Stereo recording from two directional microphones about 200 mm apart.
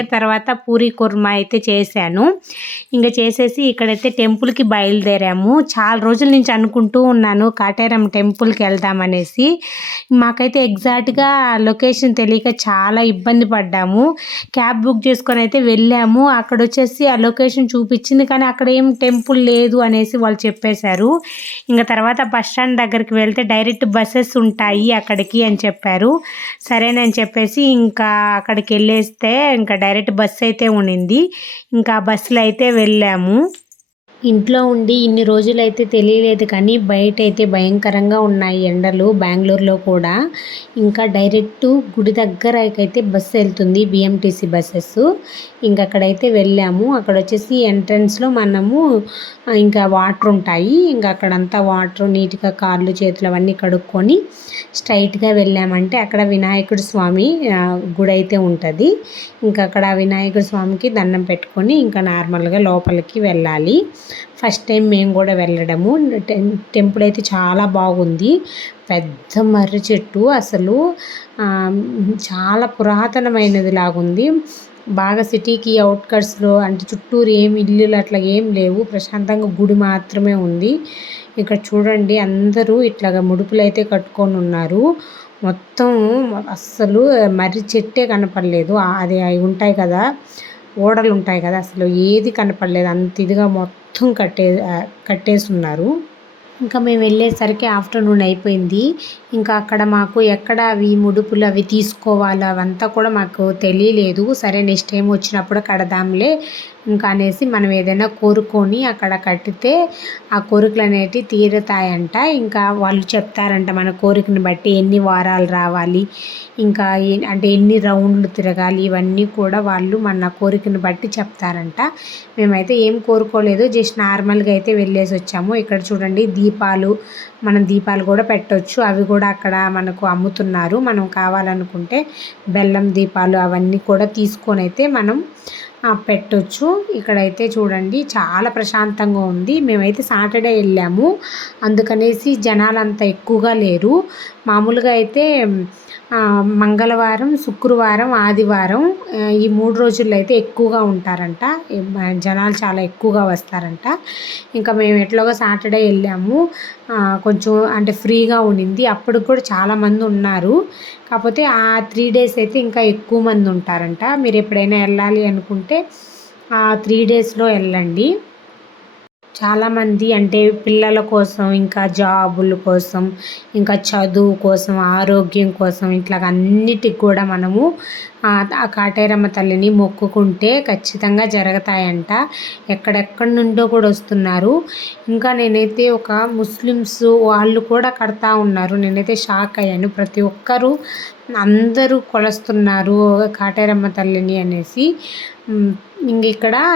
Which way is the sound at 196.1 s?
20° left (ahead or behind).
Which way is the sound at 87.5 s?
15° left (ahead or behind).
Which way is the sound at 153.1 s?
25° left (ahead or behind).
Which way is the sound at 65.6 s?
25° left (ahead or behind).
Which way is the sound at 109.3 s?
20° left (ahead or behind).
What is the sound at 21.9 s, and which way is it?
Speech, 10° left (ahead or behind).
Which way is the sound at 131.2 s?
20° left (ahead or behind).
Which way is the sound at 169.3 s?
20° left (ahead or behind).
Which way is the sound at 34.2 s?
25° left (ahead or behind).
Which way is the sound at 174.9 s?
25° left (ahead or behind).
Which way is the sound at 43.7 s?
25° left (ahead or behind).